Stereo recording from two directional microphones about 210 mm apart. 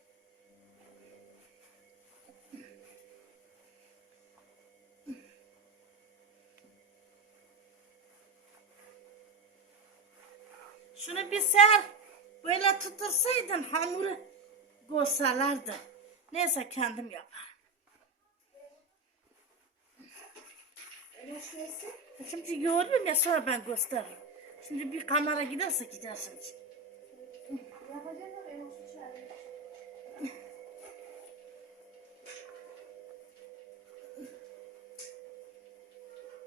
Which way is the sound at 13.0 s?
30° left (ahead or behind).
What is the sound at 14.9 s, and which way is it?
A woman's voice, 25° left (ahead or behind).